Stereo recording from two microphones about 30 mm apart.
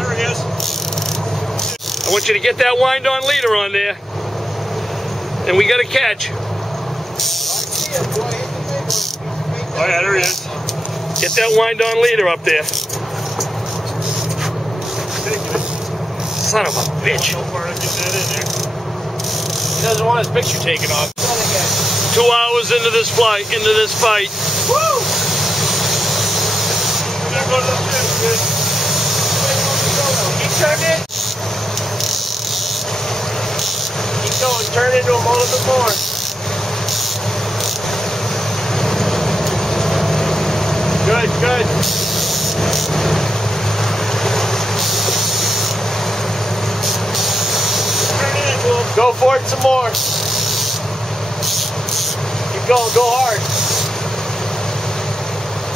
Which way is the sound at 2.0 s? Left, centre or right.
Centre.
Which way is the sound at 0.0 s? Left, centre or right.
Centre.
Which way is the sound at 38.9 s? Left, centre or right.
Centre.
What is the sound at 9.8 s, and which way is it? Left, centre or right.
Speech, centre.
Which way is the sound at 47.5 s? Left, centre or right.
Centre.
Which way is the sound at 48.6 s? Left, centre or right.
Centre.